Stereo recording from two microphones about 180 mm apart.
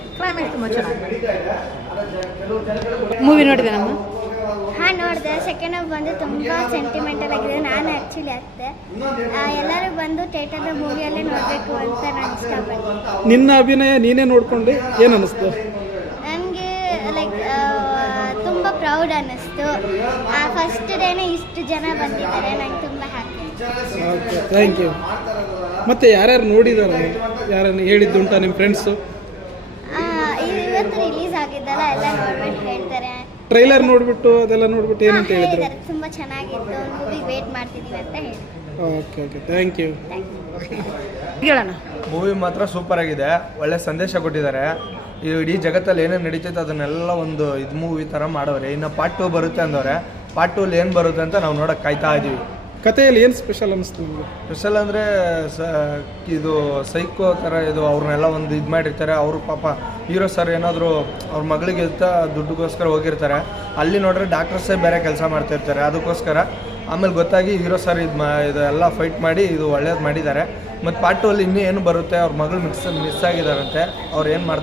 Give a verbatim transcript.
Climax ತುಂಬ ಚೆನ್ನಾಗಿ. Movie ನೋಡಿದೆ ನಮ್ಮ ಹಾಂ ನೋಡಿದೆ. ಸೆಕೆಂಡ್ ಹಾಫ್ ಬಂದು ತುಂಬ ಸೆಂಟಿಮೆಂಟಲ್ ಆಗಿದೆ. ನಾನು ಆ್ಯಕ್ಚುಲಿ ಆಗ್ತೆ ಎಲ್ಲರೂ ಬಂದು ಥಿಯೇಟರ್ನ ಮೂವಿಯಲ್ಲೇ ನೋಡಬೇಕು ಅಂತ ನಾನು ಇಷ್ಟಪಡ್ತೀನಿ. ನಿನ್ನ ಅಭಿನಯ ನೀನೇ ನೋಡಿಕೊಂಡು ಏನು ಅನ್ನಿಸ್ತು? ನನಗೆ ಲೈಕ್ ತುಂಬ ಪ್ರೌಡ್ ಅನ್ನಿಸ್ತು. ಫಸ್ಟ್ ಡೇನೇ ಇಷ್ಟು ಜನ ಬಂದಿದ್ದಾರೆ, ನಂಗೆ ತುಂಬ ಹ್ಯಾಪಿ. Thank you. ಮತ್ತೆ ಯಾರ್ಯಾರು ನೋಡಿದ್ದಾರೆ, ಯಾರನ್ನು ಹೇಳಿದ್ದುಂಟಾ ನಿಮ್ಮ ಫ್ರೆಂಡ್ಸು? ಇವತ್ತು ರಿಲೀಸ್ ಆಗಿದ್ದಲ್ಲ, ಎಲ್ಲ ನೋಡ್ಬಿಟ್ಟು ಹೇಳ್ತಾರೆ. ಟ್ರೈಲರ್ ನೋಡ್ಬಿಟ್ಟು ಅದೆಲ್ಲ ನೋಡ್ಬಿಟ್ಟು ಏನಂತ ಹೇಳಿದ್ರು? ತುಂಬ ಚೆನ್ನಾಗಿತ್ತು, ಮೂವಿಗೆ ವೇಟ್ ಮಾಡ್ತಿದ್ದೀವಿ ಅಂತ ಹೇಳಿ. Okay okay thank you. ಹೇಳೋಣ. ಮೂವಿ ಮಾತ್ರ ಸೂಪರ್ ಆಗಿದೆ, ಒಳ್ಳೆ ಸಂದೇಶ ಕೊಟ್ಟಿದ್ದಾರೆ. ಈ ಇಡೀ ಜಗತ್ತಲ್ಲಿ ಏನೇನು ನಡೀತೈತೆ ಅದನ್ನೆಲ್ಲ ಒಂದು ಇದು ಮೂವಿ ಥರ ಮಾಡೋರೆ. ಇನ್ನು ಪಾರ್ಟ್ ಟು ಬರುತ್ತೆ ಅಂದವ್ರೆ. ಪಾರ್ಟ್ ಟೂಲ್ಲಿ ಏನು ಬರುತ್ತೆ ಅಂತ ನಾವು ನೋಡೋಕೆ ಕಾಯ್ತಾ ಇದ್ದೀವಿ. ಕಥೆಯಲ್ಲಿ ಏನು ಸ್ಪೆಷಲ್ ಅನ್ನಿಸ್ತು ನಿಮಗೆ? ಸ್ಪೆಷಲ್ ಅಂದರೆ ಸ ಇದು ಸೈಕೋ ಥರ ಇದು ಅವ್ರನ್ನೆಲ್ಲ ಒಂದು ಇದು ಮಾಡಿರ್ತಾರೆ. ಅವರು ಪಾಪ ಹೀರೋ ಸರ್ ಏನಾದರೂ ಅವ್ರ ಮಗಳಿಗೆ ಅಂತ ದುಡ್ಡುಗೋಸ್ಕರ ಹೋಗಿರ್ತಾರೆ. ಅಲ್ಲಿ ನೋಡ್ರೆ ಡಾಕ್ಟರ್ಸೇ ಬೇರೆ ಕೆಲಸ ಮಾಡ್ತಾಯಿರ್ತಾರೆ ಅದಕ್ಕೋಸ್ಕರ. ಆಮೇಲೆ ಗೊತ್ತಾಗಿ ಹೀರೋ ಸರ್ ಇದು ಮಾ ಇದೆಲ್ಲ ಫೈಟ್ ಮಾಡಿ ಇದು ಒಳ್ಳೇದು ಮಾಡಿದ್ದಾರೆ. ಮತ್ತು ಪಾರ್ಟ್ ಟು ಅಲ್ಲಿ ಇನ್ನೂ ಏನು ಬರುತ್ತೆ, ಅವ್ರ ಮಗಳು ಮಿಸ್ ಮಿಸ್ ಆಗಿದ್ದಾರಂತೆ, ಅವ್ರು ಏನು ಮಾಡ್ತಾರೆ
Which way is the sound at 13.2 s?
50° right (ahead or behind).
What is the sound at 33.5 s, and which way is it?
A man's voice, 55° right (ahead or behind).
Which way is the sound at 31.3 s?
5° left (ahead or behind).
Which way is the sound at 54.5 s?
5° left (ahead or behind).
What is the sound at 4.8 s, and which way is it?
Speech, 10° left (ahead or behind).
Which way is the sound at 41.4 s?
5° right (ahead or behind).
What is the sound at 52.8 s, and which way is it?
Speech, 50° right (ahead or behind).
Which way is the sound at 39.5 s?
60° right (ahead or behind).